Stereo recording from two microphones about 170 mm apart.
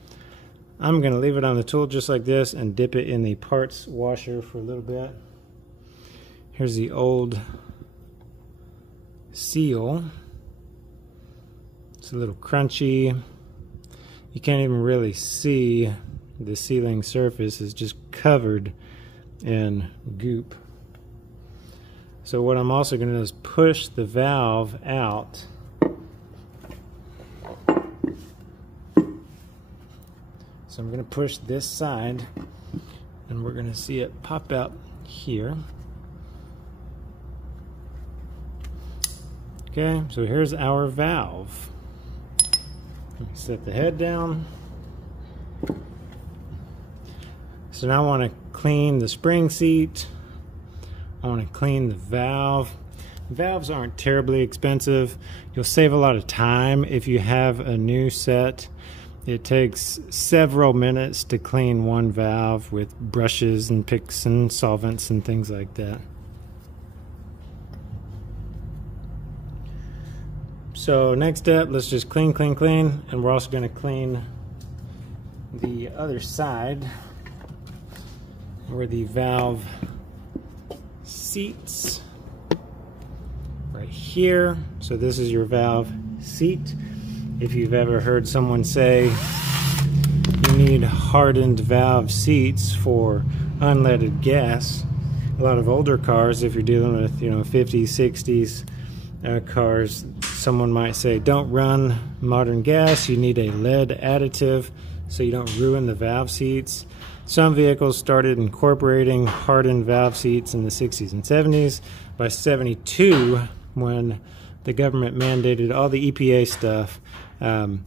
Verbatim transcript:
I'm going to leave it on the tool just like this and dip it in the parts washer for a little bit. Here's the old seal. It's a little crunchy. You can't even really see the sealing surface. It's just covered in goop. So what I'm also going to do is push the valve out. So I'm going to push this side and we're going to see it pop out here. Okay, so here's our valve. Let me set the head down. So now I want to clean the spring seat. I want to clean the valve. Valves aren't terribly expensive. You'll save a lot of time if you have a new set. It takes several minutes to clean one valve with brushes and picks and solvents and things like that. So next step, let's just clean, clean, clean, and we're also going to clean the other side where the valve seats, right here. So this is your valve seat. If you've ever heard someone say you need hardened valve seats for unleaded gas, a lot of older cars, if you're dealing with, you know, fifties, sixties uh, cars, someone might say don't run modern gas, you need a lead additive so you don't ruin the valve seats. Some vehicles started incorporating hardened valve seats in the sixties and seventies. By seventy-two, when the government mandated all the E P A stuff, um,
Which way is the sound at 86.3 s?
60° right (ahead or behind).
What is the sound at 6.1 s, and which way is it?
Speech, 35° right (ahead or behind).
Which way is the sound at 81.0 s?
35° right (ahead or behind).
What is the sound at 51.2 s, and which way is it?
Speech, 35° right (ahead or behind).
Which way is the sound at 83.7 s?
40° right (ahead or behind).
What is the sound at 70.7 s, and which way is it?
Speech, 45° right (ahead or behind).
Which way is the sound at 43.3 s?
35° right (ahead or behind).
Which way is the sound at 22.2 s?
35° right (ahead or behind).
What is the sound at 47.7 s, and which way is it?
Speech, 30° right (ahead or behind).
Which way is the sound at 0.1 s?
40° right (ahead or behind).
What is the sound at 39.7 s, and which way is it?
Speech, 30° right (ahead or behind).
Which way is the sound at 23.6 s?
30° right (ahead or behind).